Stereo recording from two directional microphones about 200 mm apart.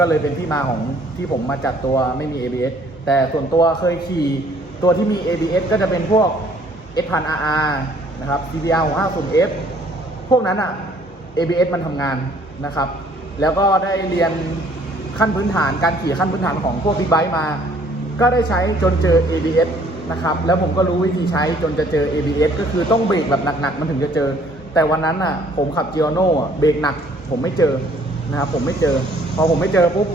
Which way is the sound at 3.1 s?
15° left (ahead or behind).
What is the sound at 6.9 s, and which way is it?
A man's voice, 20° left (ahead or behind).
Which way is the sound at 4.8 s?
20° left (ahead or behind).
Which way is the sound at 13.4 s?
20° left (ahead or behind).